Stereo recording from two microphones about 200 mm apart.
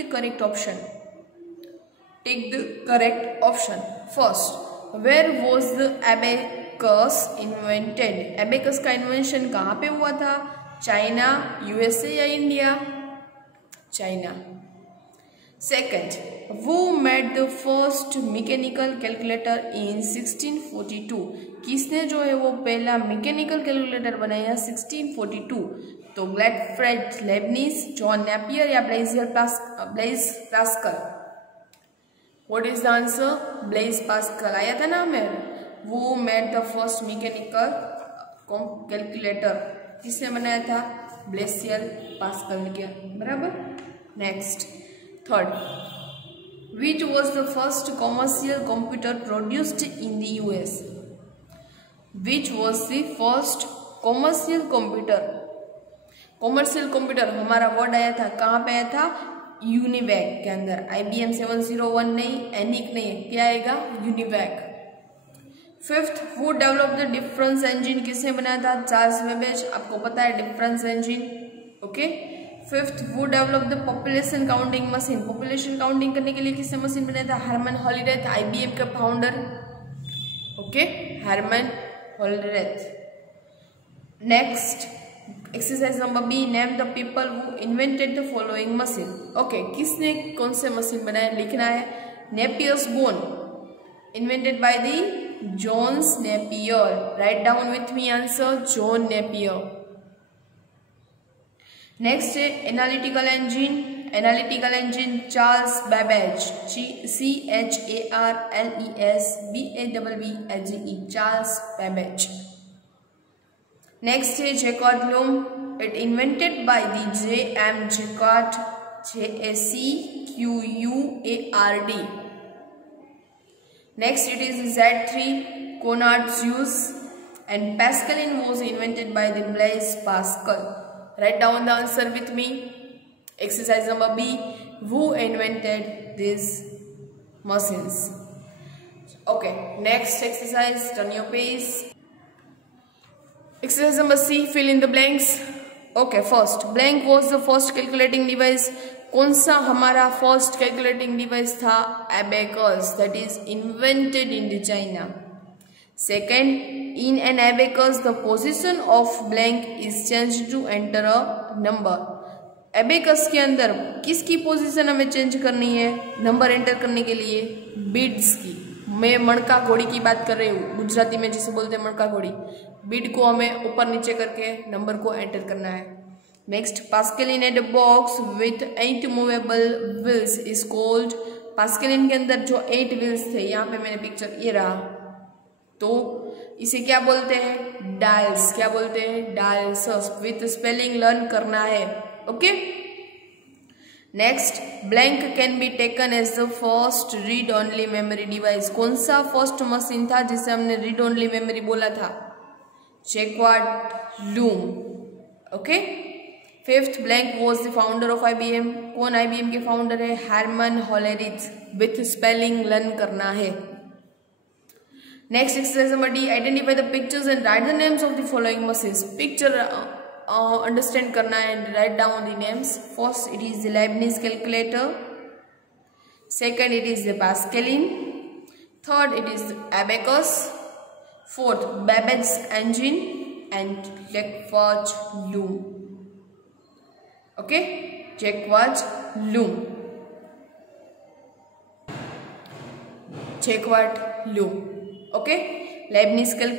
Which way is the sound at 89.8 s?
60° right (ahead or behind).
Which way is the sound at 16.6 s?
55° right (ahead or behind).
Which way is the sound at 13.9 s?
60° right (ahead or behind).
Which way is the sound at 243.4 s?
60° right (ahead or behind).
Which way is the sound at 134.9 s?
60° right (ahead or behind).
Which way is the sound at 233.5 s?
55° right (ahead or behind).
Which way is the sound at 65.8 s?
55° right (ahead or behind).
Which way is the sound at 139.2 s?
60° right (ahead or behind).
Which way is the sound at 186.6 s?
55° right (ahead or behind).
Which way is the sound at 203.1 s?
60° right (ahead or behind).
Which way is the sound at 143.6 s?
60° right (ahead or behind).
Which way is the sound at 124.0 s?
60° right (ahead or behind).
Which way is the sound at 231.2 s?
55° right (ahead or behind).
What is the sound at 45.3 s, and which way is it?
A woman's voice, 60° right (ahead or behind).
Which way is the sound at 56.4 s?
60° right (ahead or behind).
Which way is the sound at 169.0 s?
60° right (ahead or behind).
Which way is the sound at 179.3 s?
55° right (ahead or behind).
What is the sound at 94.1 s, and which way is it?
Speech, 55° right (ahead or behind).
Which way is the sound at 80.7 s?
60° right (ahead or behind).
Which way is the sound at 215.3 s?
60° right (ahead or behind).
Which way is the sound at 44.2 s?
60° right (ahead or behind).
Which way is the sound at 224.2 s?
55° right (ahead or behind).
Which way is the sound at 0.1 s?
55° right (ahead or behind).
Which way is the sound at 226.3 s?
55° right (ahead or behind).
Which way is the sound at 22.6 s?
50° right (ahead or behind).